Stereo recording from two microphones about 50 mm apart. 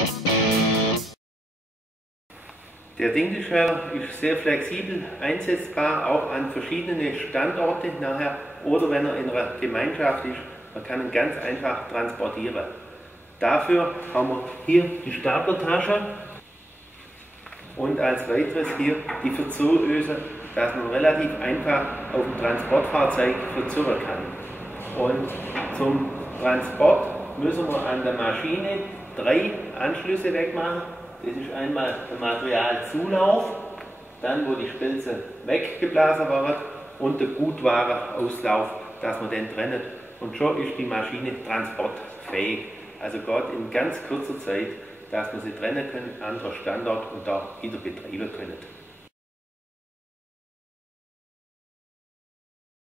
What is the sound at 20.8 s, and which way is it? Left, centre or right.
A man's voice, centre.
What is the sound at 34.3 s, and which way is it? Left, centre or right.
Speech, left.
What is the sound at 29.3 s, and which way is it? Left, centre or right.
A man's voice, centre.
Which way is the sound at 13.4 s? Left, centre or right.
Centre.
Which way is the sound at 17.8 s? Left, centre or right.
Centre.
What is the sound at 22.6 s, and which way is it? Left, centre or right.
Speech, left.